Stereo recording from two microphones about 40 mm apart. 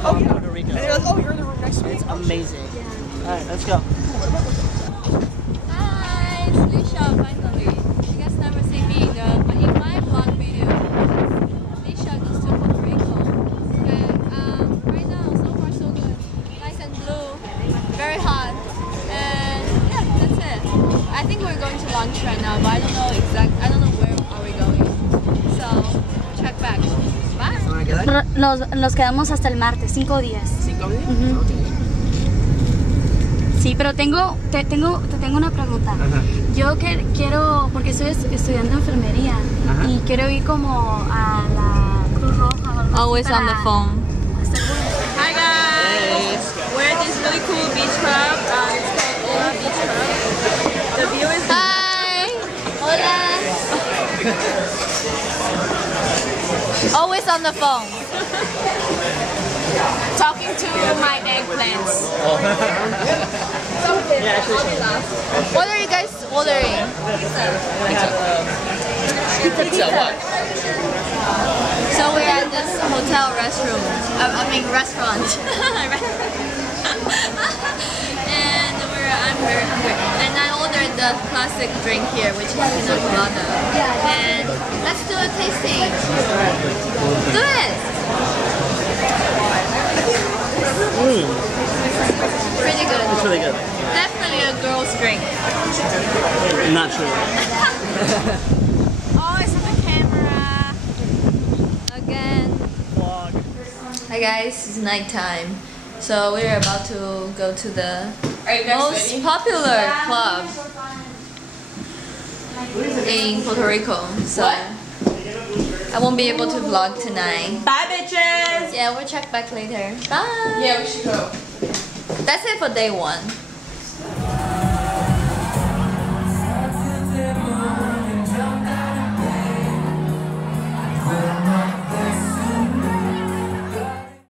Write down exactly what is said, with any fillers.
Oh, yeah. Puerto Rico. And they're like, oh, you're in the room next to me? It's amazing. Yeah. Alright, let's go. Hi, it's Lisha finally. You guys never see me in, the, but in my vlog video. Lisha goes to Puerto Rico. And um, right now, so far so good. Nice and blue. Very hot. And yeah, that's it. I think we're going to lunch right now, but I don't know exact. I don't know where are we going. So, check back. Bye. Nos, nos quedamos hasta el martes, cinco días. ¿Cinco días? Uh-huh. Okay. Sí, pero tengo, te, tengo, te tengo una pregunta. Ajá. Yo que, quiero, porque estoy estudiando enfermería. Ajá. Y quiero ir como a la Cruz Roja. Always on the phone. Hi guys! Hey. We're at this really cool beach club. Um, it's called Ola Beach Club. The view is... Hi! Hola! Always on the phone. Talking to my eggplants. Oh. Yeah, what are you guys ordering? Pizza. Pizza what? So we're at this hotel restroom. I, I mean restaurant. And we're I'm very hungry. And I ordered the classic drink here, which is pina colada. And let's do a tasting. Do it. Mm. Pretty good. It's really good. Definitely a girl's drink. Not true. Oh, it's on the camera. Again. Vlog. Hi guys, it's nighttime. So we're about to go to the most ready? popular club in Puerto Rico. So what? I won't be able to vlog tonight. Bye bitches! Yeah, we'll check back later. Bye! Yeah, we should go. That's it for day one.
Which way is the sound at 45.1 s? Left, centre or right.
Centre.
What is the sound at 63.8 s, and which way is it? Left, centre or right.
Speech, left.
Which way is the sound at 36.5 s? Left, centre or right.
Right.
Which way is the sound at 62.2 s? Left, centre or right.
Centre.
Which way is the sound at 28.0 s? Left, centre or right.
Left.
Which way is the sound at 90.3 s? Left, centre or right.
Centre.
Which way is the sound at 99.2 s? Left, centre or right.
Right.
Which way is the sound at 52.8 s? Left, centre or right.
Centre.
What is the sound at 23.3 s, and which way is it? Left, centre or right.
Vehicle, centre.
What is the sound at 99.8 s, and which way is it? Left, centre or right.
Boat, right.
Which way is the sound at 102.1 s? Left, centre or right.
Centre.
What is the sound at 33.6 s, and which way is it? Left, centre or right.
A woman's voice, centre.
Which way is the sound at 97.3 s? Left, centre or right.
Left.